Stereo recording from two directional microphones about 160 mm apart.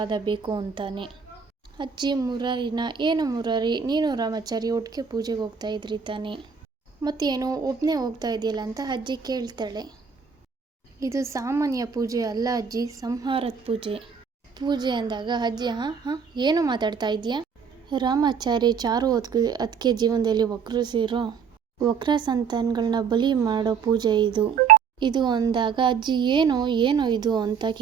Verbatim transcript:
ಬೇಕು ಅಂತಾನೆ. ಅಜ್ಜಿ ಮುರಾರಿನ, ಏನು ಮುರಾರಿ ನೀನು ರಾಮಾಚಾರಿ ಒಟ್ಟಿಗೆ ಪೂಜೆಗೆ ಹೋಗ್ತಾ ಇದ್ರಿ ತಾನೆ, ಮತ್ತೇನು ಒಬ್ಬನೇ ಹೋಗ್ತಾ ಇದೆಯಲ್ಲ ಅಂತ ಅಜ್ಜಿ ಕೇಳ್ತಾಳೆ. ಇದು ಸಾಮಾನ್ಯ ಪೂಜೆ ಅಲ್ಲ ಅಜ್ಜಿ, ಸಂಹಾರದ ಪೂಜೆ. ಪೂಜೆ ಅಂದಾಗ ಅಜ್ಜಿ ಹಾಂ ಹಾಂ ಏನು ಮಾತಾಡ್ತಾ ಇದೆಯಾ? ರಾಮಾಚಾರಿ ಚಾರು ಅದಕ್ಕೆ ಅದಕ್ಕೆ ಜೀವನದಲ್ಲಿ ವಕ್ರಿಸಿರೋ ವಕ್ರ ಸಂತಾನಗಳನ್ನ ಬಲಿ ಮಾಡೋ ಪೂಜೆ ಇದು ಇದು ಅಂದಾಗ ಅಜ್ಜಿ ಏನೋ ಏನೋ ಇದು ಅಂತ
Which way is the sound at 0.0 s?
30° right (ahead or behind).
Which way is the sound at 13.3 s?
35° right (ahead or behind).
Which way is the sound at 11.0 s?
20° right (ahead or behind).